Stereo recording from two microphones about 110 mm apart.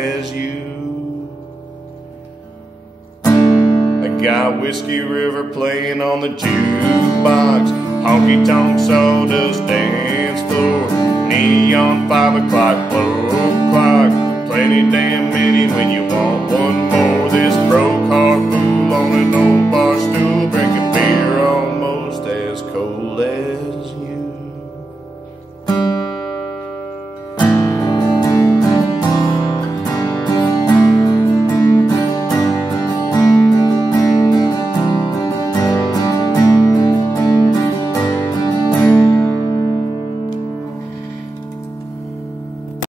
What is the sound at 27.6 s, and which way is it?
Music, 30° left (ahead or behind).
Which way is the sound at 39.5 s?
35° left (ahead or behind).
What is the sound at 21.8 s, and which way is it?
Music, centre (ahead or behind).